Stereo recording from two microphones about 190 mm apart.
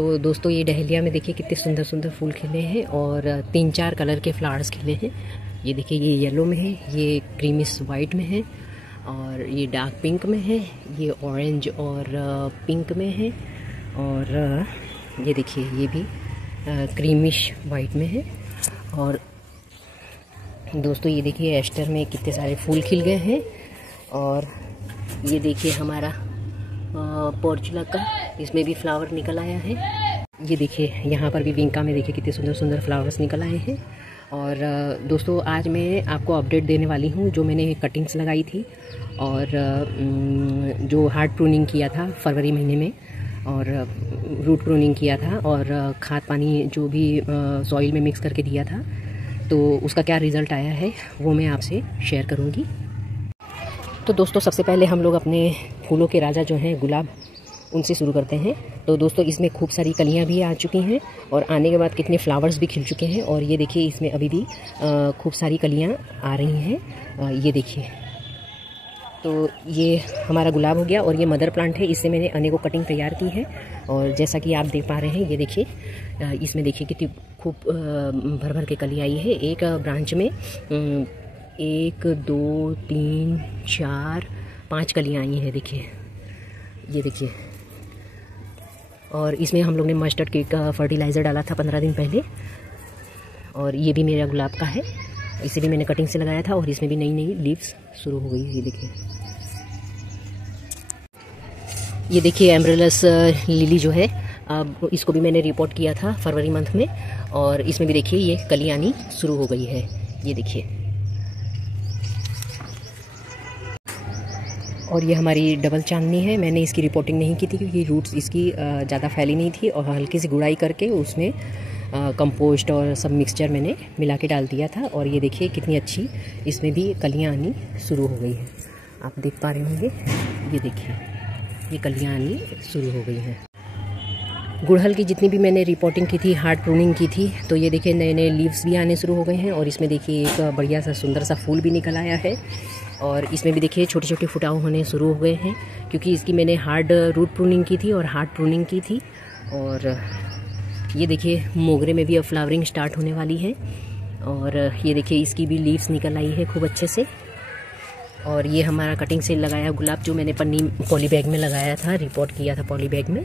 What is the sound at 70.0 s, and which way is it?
Speech, 5° left (ahead or behind).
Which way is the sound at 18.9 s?
25° left (ahead or behind).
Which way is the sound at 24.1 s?
15° left (ahead or behind).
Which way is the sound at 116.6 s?
Centre (ahead or behind).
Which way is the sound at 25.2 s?
5° left (ahead or behind).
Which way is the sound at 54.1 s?
Centre (ahead or behind).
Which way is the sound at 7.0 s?
Centre (ahead or behind).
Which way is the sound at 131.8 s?
5° left (ahead or behind).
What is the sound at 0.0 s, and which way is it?
Speech, centre (ahead or behind).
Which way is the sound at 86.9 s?
20° left (ahead or behind).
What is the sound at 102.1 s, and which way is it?
Speech, 5° left (ahead or behind).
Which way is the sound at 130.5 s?
5° left (ahead or behind).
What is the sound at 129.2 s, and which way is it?
A man's voice, 15° right (ahead or behind).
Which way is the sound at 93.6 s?
5° left (ahead or behind).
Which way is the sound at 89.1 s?
5° left (ahead or behind).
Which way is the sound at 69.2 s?
Centre (ahead or behind).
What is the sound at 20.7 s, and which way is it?
Speech, 5° left (ahead or behind).